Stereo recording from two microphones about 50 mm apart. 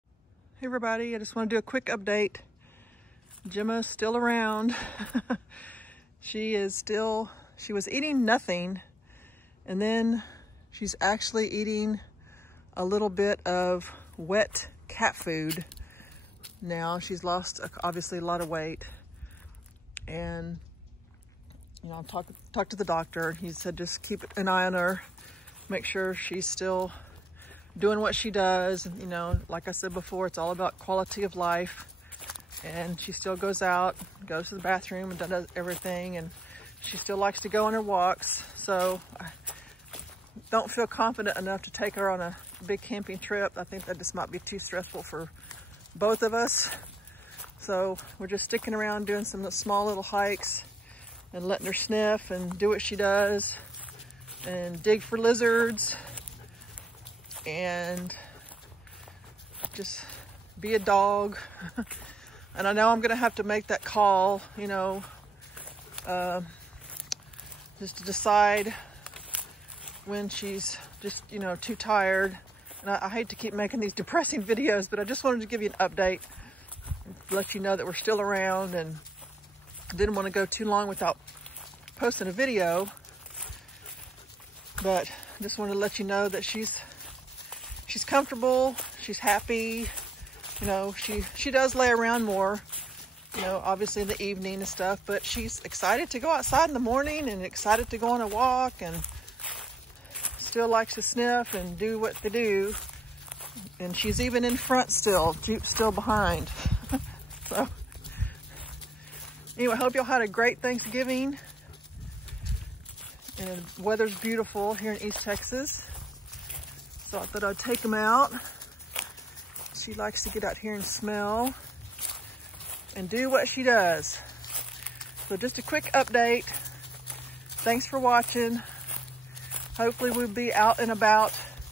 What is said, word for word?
Hey everybody, I just want to do a quick update. Gemma's still around. She is still, she was eating nothing, and then she's actually eating a little bit of wet cat food. Now she's lost obviously a lot of weight, and you know, I've talked talked to the doctor. He said just keep an eye on her, make sure she's still doing what she does. You know, like I said before, it's all about quality of life, and she still goes out, goes to the bathroom and does everything, and she still likes to go on her walks. So I don't feel confident enough to take her on a big camping trip. I think that this might be too stressful for both of us. So we're just sticking around doing some small little hikes and letting her sniff and do what she does and dig for lizards and just be a dog. And I know I'm gonna have to make that call, you know, uh, just to decide when she's just, you know, too tired. And I, I hate to keep making these depressing videos, but I just wanted to give you an update, let you know that we're still around, and didn't want to go too long without posting a video. But I just wanted to let you know that she's she's comfortable, she's happy. You know, she she does lay around more, you know, obviously in the evening and stuff, but she's excited to go outside in the morning and excited to go on a walk, and still likes to sniff and do what they do. And she's even in front still, Jupe's still behind. So anyway, I hope y'all had a great Thanksgiving, and the weather's beautiful here in East Texas. So I thought I'd take them out. She likes to get out here and smell and do what she does. So just a quick update. Thanks for watching. Hopefully we'll be out and about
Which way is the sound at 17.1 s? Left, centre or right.
Left.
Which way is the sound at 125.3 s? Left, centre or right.
Left.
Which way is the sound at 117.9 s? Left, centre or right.
Left.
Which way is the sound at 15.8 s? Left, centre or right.
Left.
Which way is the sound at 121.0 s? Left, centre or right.
Left.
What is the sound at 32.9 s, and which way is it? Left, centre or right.
Speech, left.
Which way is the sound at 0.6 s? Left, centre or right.
Left.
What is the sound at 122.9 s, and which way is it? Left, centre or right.
Speech, left.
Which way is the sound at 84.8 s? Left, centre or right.
Centre.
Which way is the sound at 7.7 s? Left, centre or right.
Left.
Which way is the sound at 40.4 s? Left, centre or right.
Left.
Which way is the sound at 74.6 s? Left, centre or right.
Left.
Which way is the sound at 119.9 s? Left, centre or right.
Left.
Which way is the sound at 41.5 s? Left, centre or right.
Left.